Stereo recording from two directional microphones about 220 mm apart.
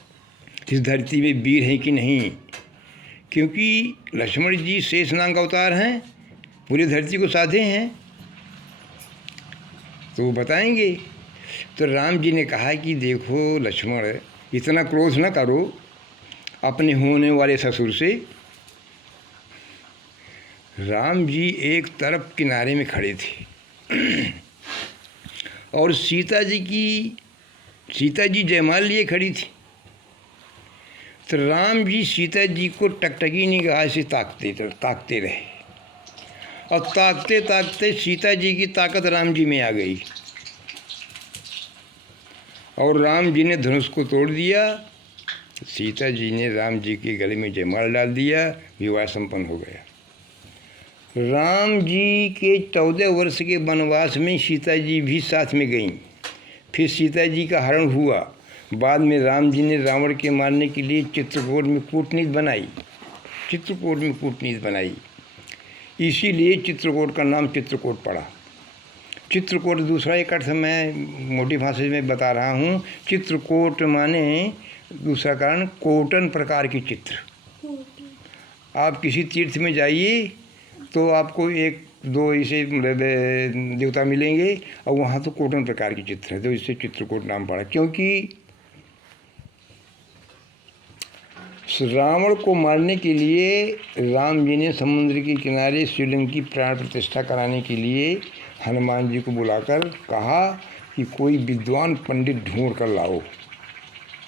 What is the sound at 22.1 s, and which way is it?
Speech, 55° left (ahead or behind).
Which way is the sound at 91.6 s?
50° left (ahead or behind).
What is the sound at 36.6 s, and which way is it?
Speech, 55° left (ahead or behind).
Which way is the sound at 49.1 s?
45° left (ahead or behind).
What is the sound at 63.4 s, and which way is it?
Speech, 60° left (ahead or behind).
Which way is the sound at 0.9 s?
55° left (ahead or behind).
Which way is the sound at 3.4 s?
50° left (ahead or behind).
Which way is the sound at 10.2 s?
55° left (ahead or behind).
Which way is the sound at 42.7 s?
60° left (ahead or behind).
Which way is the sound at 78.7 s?
50° left (ahead or behind).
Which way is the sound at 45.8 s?
55° left (ahead or behind).